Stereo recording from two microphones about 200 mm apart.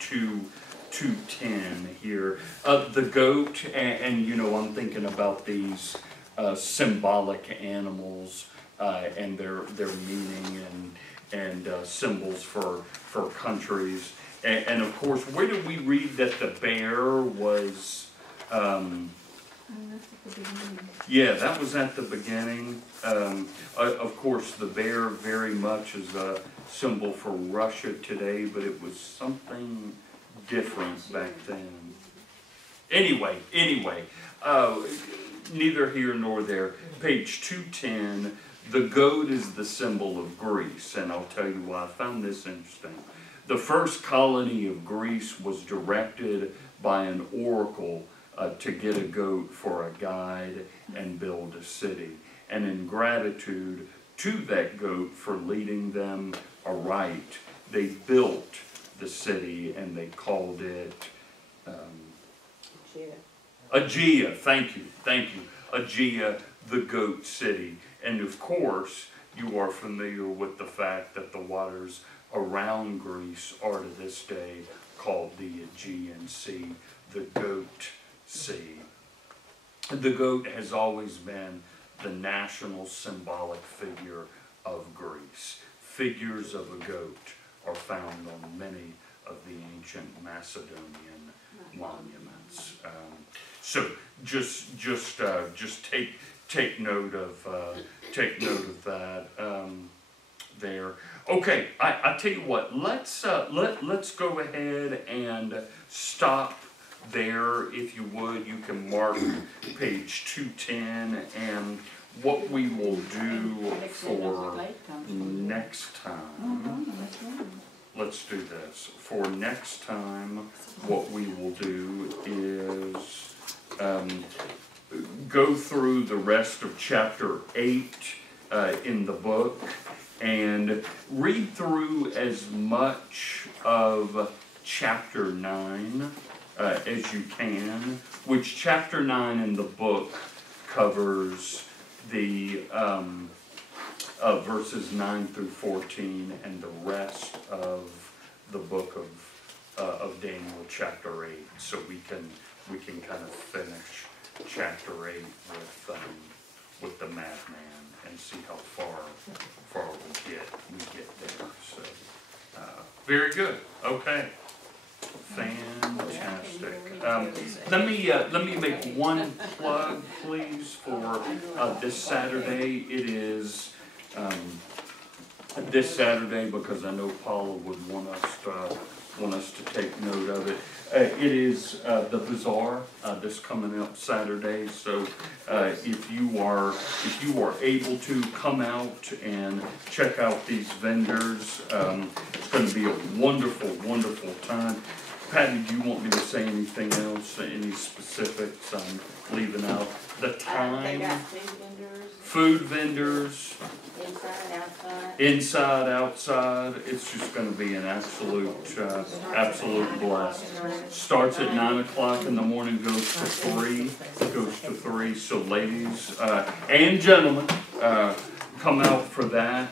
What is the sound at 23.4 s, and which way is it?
Speech, centre (ahead or behind).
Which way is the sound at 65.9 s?
Centre (ahead or behind).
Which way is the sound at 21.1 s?
Centre (ahead or behind).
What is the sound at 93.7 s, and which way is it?
Speech, centre (ahead or behind).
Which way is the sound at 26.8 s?
Centre (ahead or behind).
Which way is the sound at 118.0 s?
Centre (ahead or behind).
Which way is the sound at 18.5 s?
Centre (ahead or behind).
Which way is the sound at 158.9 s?
Centre (ahead or behind).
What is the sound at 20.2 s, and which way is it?
Speech, 15° left (ahead or behind).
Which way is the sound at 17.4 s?
15° left (ahead or behind).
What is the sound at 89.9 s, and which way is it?
Speech, centre (ahead or behind).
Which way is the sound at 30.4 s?
Centre (ahead or behind).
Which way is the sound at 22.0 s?
15° left (ahead or behind).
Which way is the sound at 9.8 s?
10° left (ahead or behind).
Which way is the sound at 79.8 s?
Centre (ahead or behind).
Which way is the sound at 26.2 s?
10° left (ahead or behind).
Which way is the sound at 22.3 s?
Centre (ahead or behind).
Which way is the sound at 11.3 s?
Centre (ahead or behind).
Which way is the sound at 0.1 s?
Centre (ahead or behind).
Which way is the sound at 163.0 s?
Centre (ahead or behind).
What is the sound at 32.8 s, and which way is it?
Speech, centre (ahead or behind).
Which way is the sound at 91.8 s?
Centre (ahead or behind).